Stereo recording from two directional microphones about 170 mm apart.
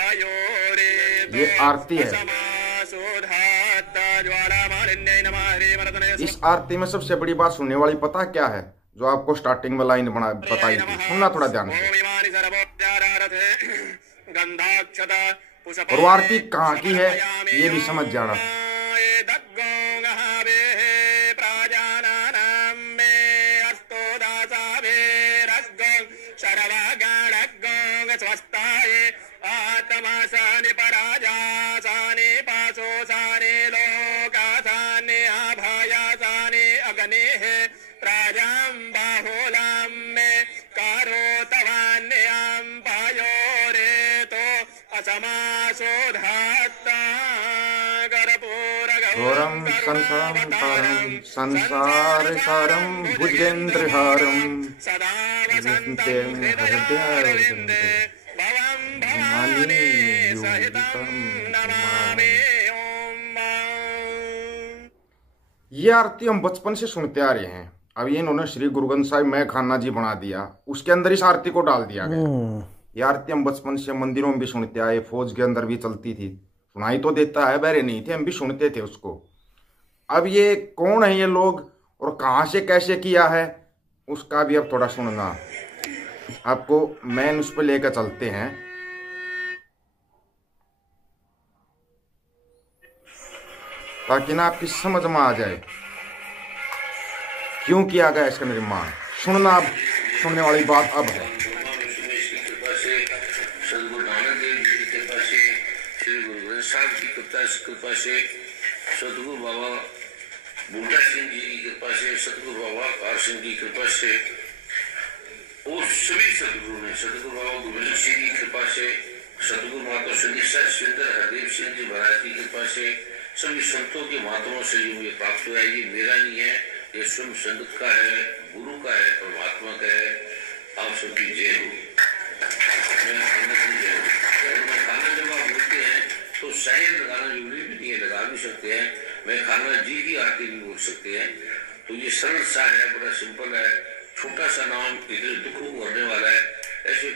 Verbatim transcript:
ये आरती है। इस आरती में सबसे बड़ी बात सुनने वाली पता क्या है, जो आपको स्टार्टिंग में लाइन बना बताई थी, सुनना थोड़ा ध्यान से। और आरती कहाँ की है ये भी समझ जाना। घोरं संसारं संसार सारं भुजेन्द्रहारं ये आरती हम बचपन से सुनते आ रहे हैं। अब ये इन्होंने श्री गुरु ग्रंथ साहिब मैं खाना जी बना दिया, उसके अंदर इस आरती को डाल दिया गया। ये आरती हम बचपन से मंदिरों में भी सुनते आए, फौज के अंदर भी चलती थी, सुनाई तो देता है, बहरे नहीं थे, हम भी सुनते थे उसको। अब ये कौन है ये लोग और कहाँ से कैसे किया है उसका भी अब थोड़ा सुनना, आपको मैन उस पर लेकर चलते हैं। ताकि ना आपकी समझ में आ जाए क्यों किया गया इसका निर्माण। सुनना अब, सुनने वाली बात अब है। कृपा से सतगुरु बाबा बूटा सिंह जी की कृपा से, सतगुरु बाबा कार सिंह की कृपा से और सभी सतगुरु ने, सतगुरु बाबा गोविंद सिंह की कृपा से, सतगुरु माता सुनीता सुंदर हरदेव सिंह जी महाराज की कृपा से, सभी संतों के माताओं से ये मुझे प्राप्त हुआ है। ये मेरा नहीं है, ये स्वयं संत का है, गुरु का है, परमात्मा का है। आप सबकी जय हो। खाना जब आप बोलते हैं तो शायद लगाना जरूरी भी नहीं है, लगा भी सकते हैं। मैं खाना जी की आरती भी बोल सकते हैं। तो ये सरल सा है, बड़ा सिंपल है, छोटा सा नाम इतने दुखों को भरने वाला है। ऐसे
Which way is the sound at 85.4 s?
40° right (ahead or behind).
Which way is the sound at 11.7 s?
40° right (ahead or behind).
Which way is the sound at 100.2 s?
20° left (ahead or behind).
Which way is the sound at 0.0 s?
40° right (ahead or behind).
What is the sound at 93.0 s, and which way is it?
Music, 10° right (ahead or behind).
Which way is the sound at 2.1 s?
40° right (ahead or behind).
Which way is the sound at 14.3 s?
40° right (ahead or behind).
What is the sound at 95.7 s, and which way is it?
Music, 10° right (ahead or behind).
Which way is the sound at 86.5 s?
5° left (ahead or behind).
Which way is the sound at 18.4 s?
40° right (ahead or behind).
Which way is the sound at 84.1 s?
5° left (ahead or behind).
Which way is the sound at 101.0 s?
40° right (ahead or behind).